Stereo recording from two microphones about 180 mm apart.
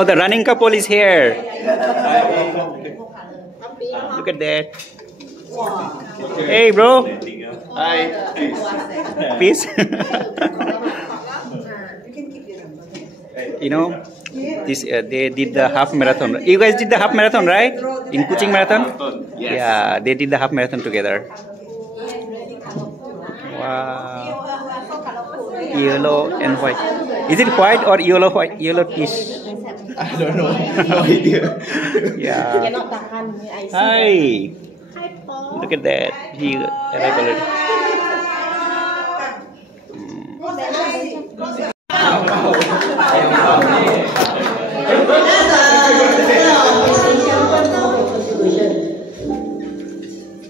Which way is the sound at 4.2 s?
Centre (ahead or behind).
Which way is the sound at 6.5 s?
5° right (ahead or behind).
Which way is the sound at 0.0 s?
Centre (ahead or behind).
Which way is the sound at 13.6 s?
5° right (ahead or behind).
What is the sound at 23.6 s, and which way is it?
A man's voice, 5° right (ahead or behind).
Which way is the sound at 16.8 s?
Centre (ahead or behind).